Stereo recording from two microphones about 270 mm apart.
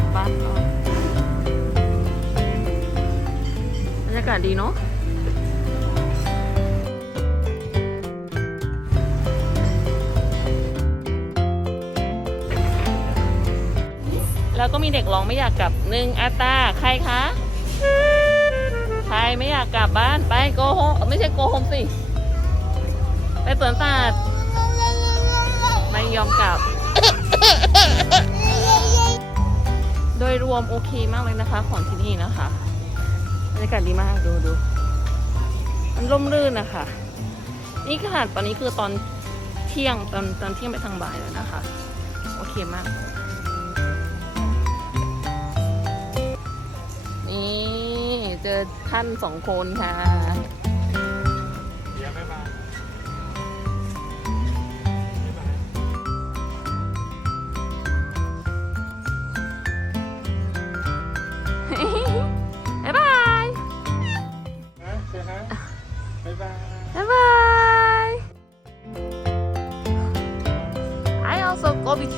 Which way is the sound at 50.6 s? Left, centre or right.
Centre.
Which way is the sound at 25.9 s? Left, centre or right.
Centre.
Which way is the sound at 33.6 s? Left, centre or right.
Centre.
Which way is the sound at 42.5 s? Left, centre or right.
Centre.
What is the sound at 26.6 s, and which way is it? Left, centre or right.
Baby laughter, left.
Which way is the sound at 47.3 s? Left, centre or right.
Centre.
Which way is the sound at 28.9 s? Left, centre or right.
Centre.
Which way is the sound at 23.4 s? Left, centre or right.
Centre.